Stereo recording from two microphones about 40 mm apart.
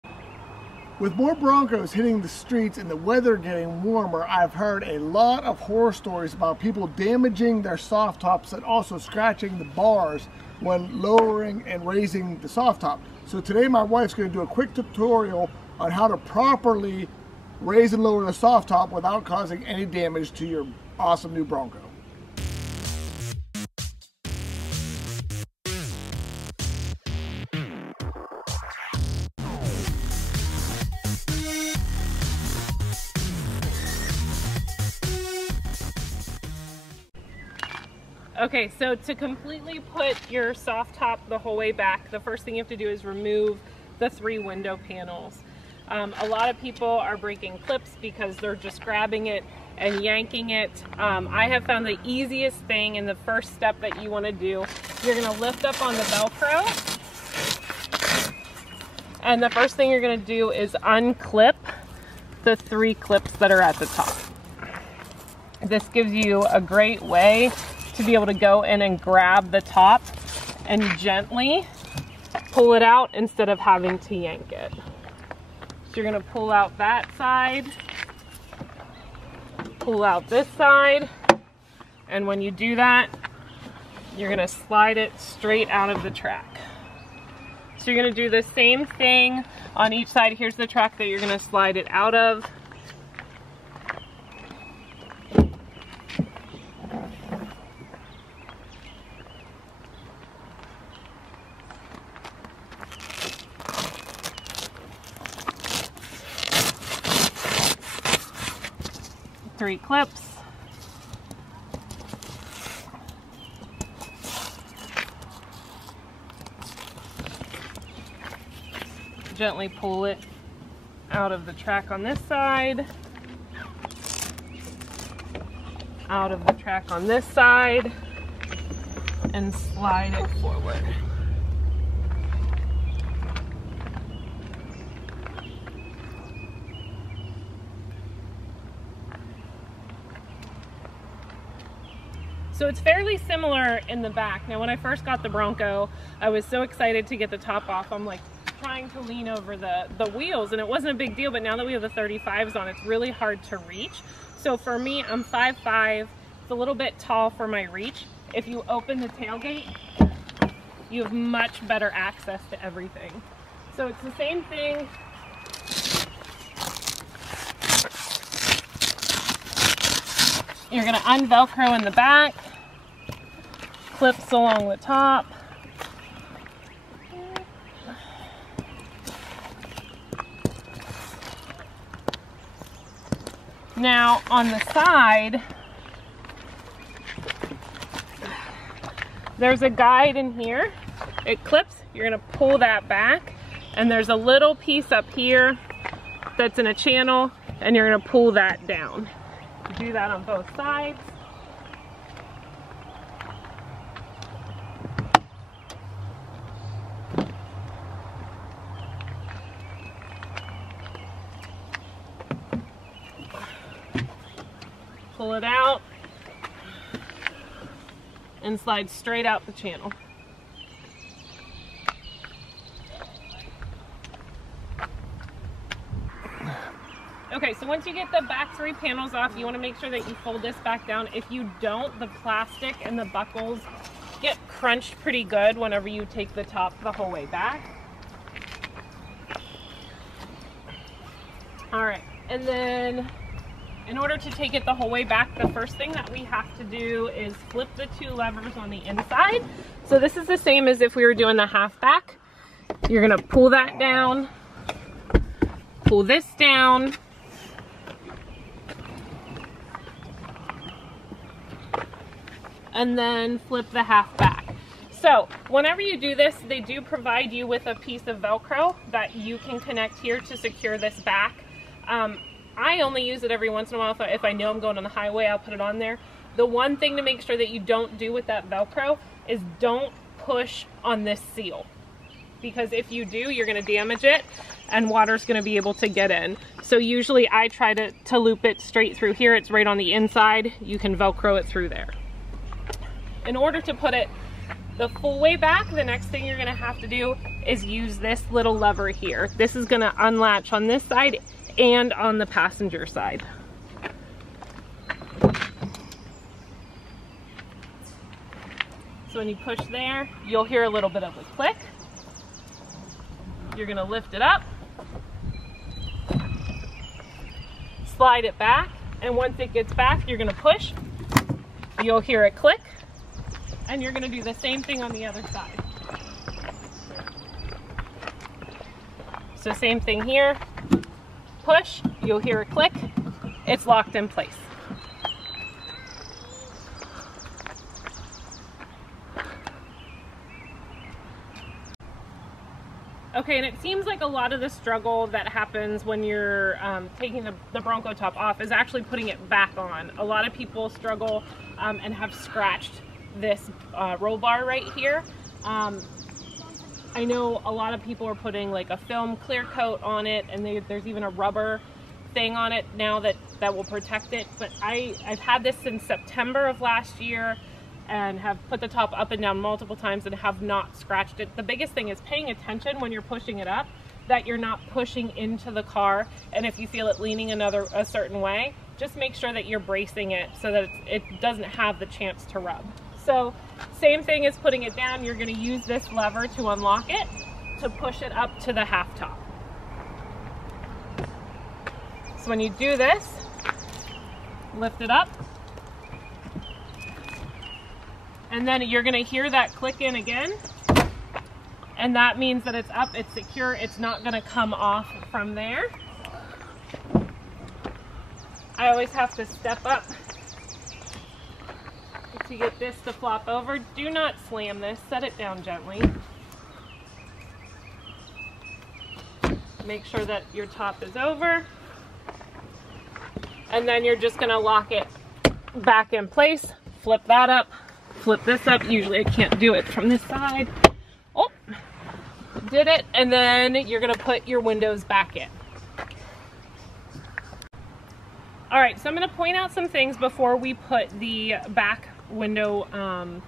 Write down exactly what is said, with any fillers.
With more Broncos hitting the streets and the weather getting warmer, I've heard a lot of horror stories about people damaging their soft tops and also scratching the bars when lowering and raising the soft top. So today my wife's going to do a quick tutorial on how to properly raise and lower the soft top without causing any damage to your awesome new Bronco. Okay, so to completely put your soft top the whole way back, the first thing you have to do is remove the three window panels. Um, a lot of people are breaking clips because they're just grabbing it and yanking it. Um, I have found the easiest thing, and the first step that you want to do, you're going to lift up on the Velcro, and the first thing you're going to do is unclip the three clips that are at the top. This gives you a great way to be able to go in and grab the top and gently pull it out instead of having to yank it. So you're going to pull out that side, pull out this side, and when you do that, you're going to slide it straight out of the track. So you're going to do the same thing on each side. Here's the track that you're going to slide it out of. Three clips. Gently pull it out of the track on this side, out of the track on this side, and slide it forward. So it's fairly similar in the back. Now when I first got the Bronco, I was so excited to get the top off. I'm like trying to lean over the, the wheels, and it wasn't a big deal, but now that we have the thirty-fives on, it's really hard to reach. So for me, I'm five five, it's a little bit tall for my reach. If you open the tailgate, you have much better access to everything. So it's the same thing. You're gonna un-Velcro in the back, clips along the top. Now on the side, there's a guide in here. It clips, you're gonna pull that back, and there's a little piece up here that's in a channel, and you're gonna pull that down. Do that on both sides. Pull it out and slide straight out the channel. Okay, so once you get the back three panels off, you want to make sure that you fold this back down. If you don't, the plastic and the buckles get crunched pretty good whenever you take the top the whole way back. All right, and then in order to take it the whole way back, the first thing that we have to do is flip the two levers on the inside. So this is the same as if we were doing the half back. You're gonna pull that down, pull this down, and then flip the half back. So whenever you do this, they do provide you with a piece of Velcro that you can connect here to secure this back. Um, I only use it every once in a while. If I, if I know I'm going on the highway, I'll put it on there. The one thing to make sure that you don't do with that Velcro is don't push on this seal, because if you do, you're going to damage it and water's going to be able to get in. So usually I try to, to loop it straight through here. It's right on the inside. You can Velcro it through there. In order to put it the full way back, the next thing you're going to have to do is use this little lever here. This is going to unlatch on this side and on the passenger side. So when you push there, you'll hear a little bit of a click. You're going to lift it up, slide it back, and once it gets back, you're going to push. You'll hear it click. And you're going to do the same thing on the other side. So same thing here. Push, you'll hear a click. It's locked in place. Okay, and it seems like a lot of the struggle that happens when you're um, taking the, the Bronco top off is actually putting it back on. A lot of people struggle um, and have scratched this uh, roll bar right here. Um, I know a lot of people are putting like a film clear coat on it, and they, there's even a rubber thing on it now that, that will protect it. But I, I've had this since September of last year and have put the top up and down multiple times and have not scratched it. The biggest thing is paying attention when you're pushing it up, that you're not pushing into the car. And if you feel it leaning another a certain way, just make sure that you're bracing it so that it's, it doesn't have the chance to rub. So same thing as putting it down, you're going to use this lever to unlock it, to push it up to the half top. So when you do this, lift it up, and then you're going to hear that click in again, and that means that it's up, it's secure, it's not going to come off from there. I always have to step up to get this to flop over. Do not slam this, set it down gently. Make sure that your top is over. And then you're just gonna lock it back in place. Flip that up, flip this up. Usually I can't do it from this side. Oh, did it. And then you're gonna put your windows back in. All right, so I'm gonna point out some things before we put the back window um,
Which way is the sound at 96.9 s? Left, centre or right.
Centre.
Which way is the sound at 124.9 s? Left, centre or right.
Centre.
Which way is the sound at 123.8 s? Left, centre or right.
Centre.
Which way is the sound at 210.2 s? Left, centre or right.
Centre.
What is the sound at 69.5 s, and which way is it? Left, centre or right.
Speech, centre.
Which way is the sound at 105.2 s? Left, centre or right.
Centre.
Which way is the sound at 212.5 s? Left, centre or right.
Centre.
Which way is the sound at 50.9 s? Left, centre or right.
Centre.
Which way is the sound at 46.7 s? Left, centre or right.
Centre.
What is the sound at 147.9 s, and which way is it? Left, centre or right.
Speech, centre.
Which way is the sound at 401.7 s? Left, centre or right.
Centre.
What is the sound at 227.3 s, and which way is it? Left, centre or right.
Speech, centre.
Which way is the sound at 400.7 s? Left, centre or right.
Centre.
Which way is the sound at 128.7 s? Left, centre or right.
Left.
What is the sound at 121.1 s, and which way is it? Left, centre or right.
Speech, centre.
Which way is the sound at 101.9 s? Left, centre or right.
Centre.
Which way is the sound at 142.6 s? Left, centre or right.
Centre.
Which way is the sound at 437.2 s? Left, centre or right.
Centre.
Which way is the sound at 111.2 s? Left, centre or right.
Centre.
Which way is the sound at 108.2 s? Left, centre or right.
Centre.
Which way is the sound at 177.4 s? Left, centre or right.
Centre.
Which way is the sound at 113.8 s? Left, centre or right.
Centre.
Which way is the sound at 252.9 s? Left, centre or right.
Centre.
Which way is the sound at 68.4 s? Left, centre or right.
Left.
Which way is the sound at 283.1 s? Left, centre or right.
Centre.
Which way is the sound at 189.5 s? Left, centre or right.
Centre.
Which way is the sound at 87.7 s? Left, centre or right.
Left.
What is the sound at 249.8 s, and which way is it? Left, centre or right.
Speech, centre.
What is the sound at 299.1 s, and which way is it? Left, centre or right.
Speech, left.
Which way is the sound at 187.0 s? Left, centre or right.
Centre.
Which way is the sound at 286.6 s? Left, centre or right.
Left.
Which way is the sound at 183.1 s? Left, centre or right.
Centre.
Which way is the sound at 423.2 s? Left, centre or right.
Centre.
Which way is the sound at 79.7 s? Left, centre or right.
Centre.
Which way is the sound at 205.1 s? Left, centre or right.
Centre.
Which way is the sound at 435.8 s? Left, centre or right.
Centre.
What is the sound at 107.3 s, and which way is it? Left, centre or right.
Sawing, centre.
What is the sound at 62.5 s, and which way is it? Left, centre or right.
Speech, left.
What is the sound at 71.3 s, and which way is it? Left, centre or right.
Speech, left.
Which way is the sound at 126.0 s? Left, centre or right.
Centre.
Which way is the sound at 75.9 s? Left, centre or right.
Right.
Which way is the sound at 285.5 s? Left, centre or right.
Left.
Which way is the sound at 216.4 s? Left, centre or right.
Centre.